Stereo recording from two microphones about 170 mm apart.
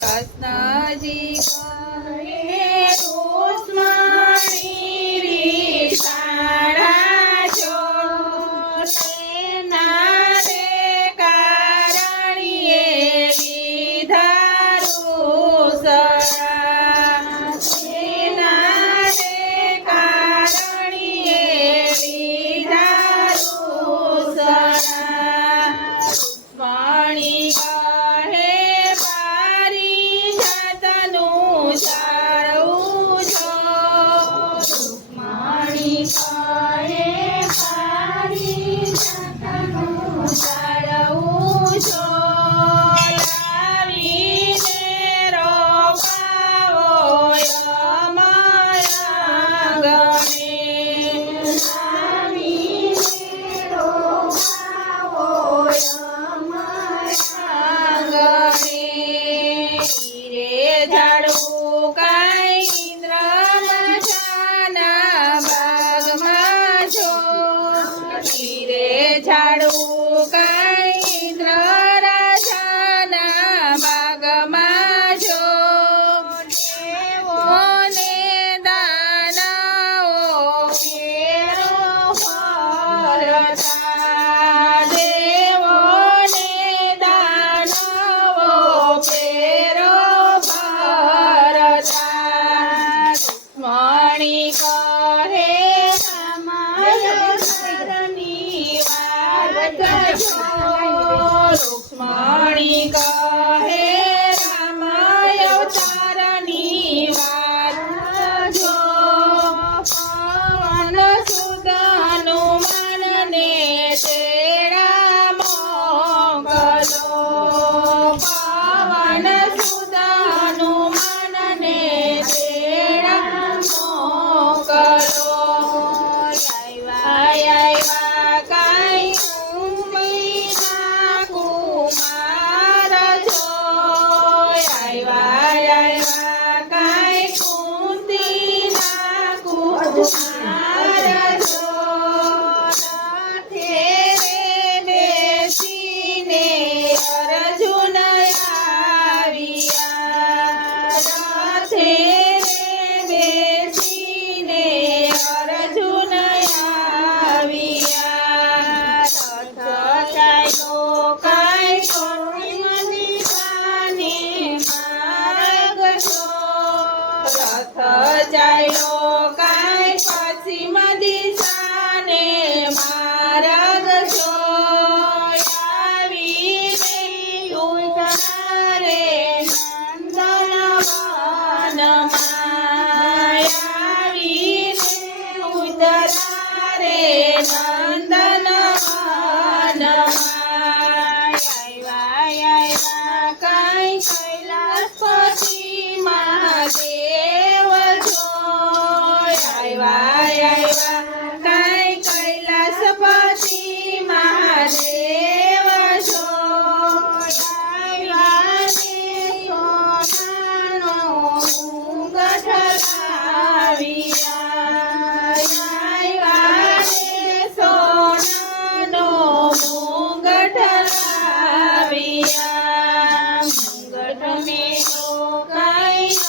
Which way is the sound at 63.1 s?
45° right (ahead or behind).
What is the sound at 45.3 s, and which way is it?
Female singing, 55° right (ahead or behind).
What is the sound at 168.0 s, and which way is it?
Female singing, 40° right (ahead or behind).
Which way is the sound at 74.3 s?
60° right (ahead or behind).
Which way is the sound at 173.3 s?
40° right (ahead or behind).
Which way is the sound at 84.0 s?
45° right (ahead or behind).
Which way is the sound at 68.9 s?
55° right (ahead or behind).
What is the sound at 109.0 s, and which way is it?
Music, 40° right (ahead or behind).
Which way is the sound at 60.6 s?
50° right (ahead or behind).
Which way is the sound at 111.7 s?
40° right (ahead or behind).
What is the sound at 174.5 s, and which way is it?
Mantra, 40° right (ahead or behind).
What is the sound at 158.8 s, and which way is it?
Music, 55° left (ahead or behind).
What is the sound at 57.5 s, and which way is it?
Child singing, 50° right (ahead or behind).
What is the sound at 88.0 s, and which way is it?
Female singing, 40° right (ahead or behind).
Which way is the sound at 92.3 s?
40° right (ahead or behind).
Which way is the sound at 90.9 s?
40° right (ahead or behind).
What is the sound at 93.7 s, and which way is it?
Female singing, 40° right (ahead or behind).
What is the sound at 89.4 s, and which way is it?
Child singing, 40° right (ahead or behind).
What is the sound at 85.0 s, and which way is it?
Female singing, 40° right (ahead or behind).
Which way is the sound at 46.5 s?
50° right (ahead or behind).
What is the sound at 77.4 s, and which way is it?
Child singing, 70° right (ahead or behind).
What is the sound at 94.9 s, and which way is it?
Child singing, 40° right (ahead or behind).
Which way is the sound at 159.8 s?
55° left (ahead or behind).